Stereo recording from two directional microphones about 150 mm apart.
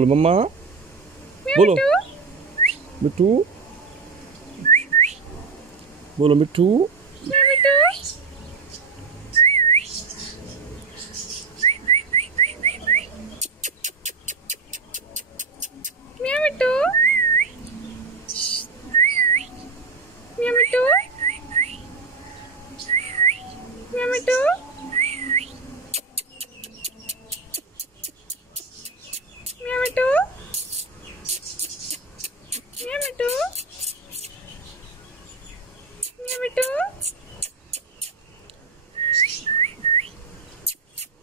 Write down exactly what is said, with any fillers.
मम्मा बोलो मिट्टू, बोलो मिट्टू,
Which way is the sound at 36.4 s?
5° left (ahead or behind).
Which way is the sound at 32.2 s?
45° right (ahead or behind).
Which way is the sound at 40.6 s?
45° right (ahead or behind).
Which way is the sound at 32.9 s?
5° left (ahead or behind).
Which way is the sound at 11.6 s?
45° right (ahead or behind).